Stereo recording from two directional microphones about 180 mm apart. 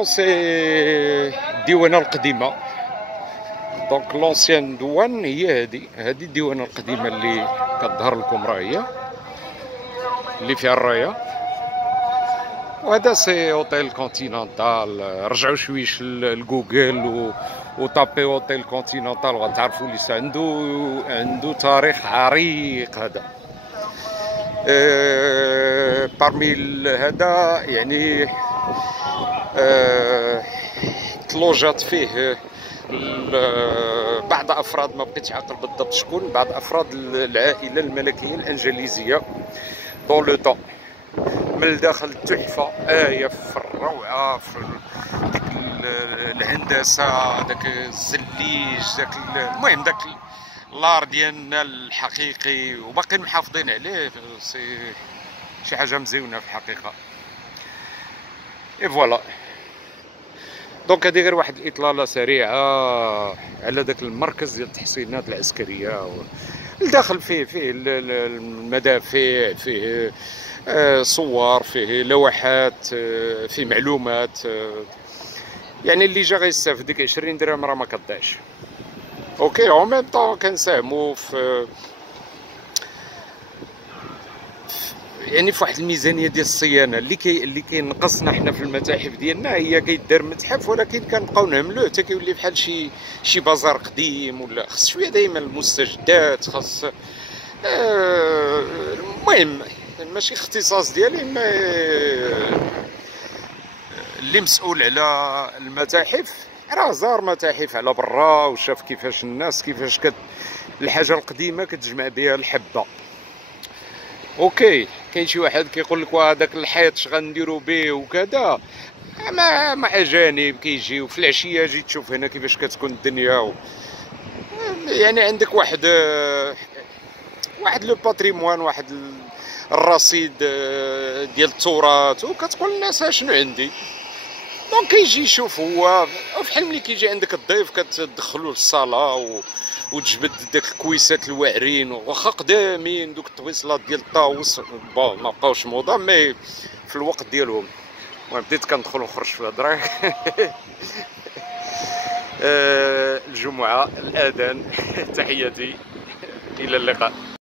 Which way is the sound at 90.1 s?
10° right (ahead or behind).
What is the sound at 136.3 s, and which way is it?
Speech, 25° right (ahead or behind).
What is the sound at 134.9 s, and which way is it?
Speech, 25° right (ahead or behind).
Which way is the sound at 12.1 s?
20° left (ahead or behind).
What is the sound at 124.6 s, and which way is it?
Speech, 20° right (ahead or behind).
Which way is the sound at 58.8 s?
10° right (ahead or behind).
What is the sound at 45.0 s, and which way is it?
Speech, 15° right (ahead or behind).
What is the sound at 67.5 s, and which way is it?
Speech, 15° right (ahead or behind).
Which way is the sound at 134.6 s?
25° right (ahead or behind).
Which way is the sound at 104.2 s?
20° right (ahead or behind).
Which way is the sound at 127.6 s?
20° right (ahead or behind).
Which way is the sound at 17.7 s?
10° right (ahead or behind).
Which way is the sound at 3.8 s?
10° right (ahead or behind).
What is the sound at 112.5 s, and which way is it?
Speech, 15° right (ahead or behind).